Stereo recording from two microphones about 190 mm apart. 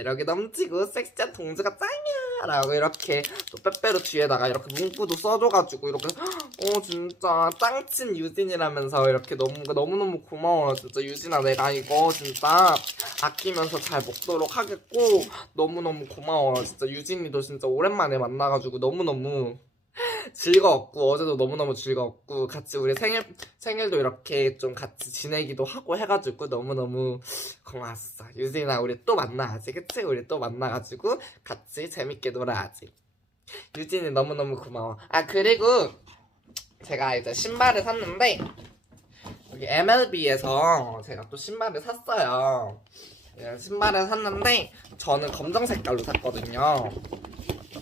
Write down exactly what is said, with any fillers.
매력이 넘치고 섹시한 동주가 짱이야 라고 이렇게 또 빼빼로 뒤에다가 이렇게 문구도 써줘가지고 이렇게 어 진짜 짱친 유진이라면서 이렇게 너무 너무너무 고마워요. 진짜 유진아, 내가 이거 진짜 아끼면서 잘 먹도록 하겠고 너무너무 고마워요. 진짜 유진이도 진짜 오랜만에 만나가지고 너무너무 즐거웠고 어제도 너무너무 즐거웠고 같이 우리 생일, 생일도 이렇게 좀 같이 지내기도 하고 해가지고 너무너무 고마웠어. 유진아, 우리 또 만나야지, 그치? 우리 또 만나가지고 같이 재밌게 놀아야지. 유진이 너무너무 고마워. 아, 그리고 제가 이제 신발을 샀는데 여기 엠엘비에서 제가 또 신발을 샀어요. 신발을 샀는데 저는 검정 색깔로 샀거든요.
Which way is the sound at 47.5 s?
30° right (ahead or behind).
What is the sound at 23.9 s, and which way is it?
Speech, 10° left (ahead or behind).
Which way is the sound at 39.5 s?
10° left (ahead or behind).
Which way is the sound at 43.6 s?
15° left (ahead or behind).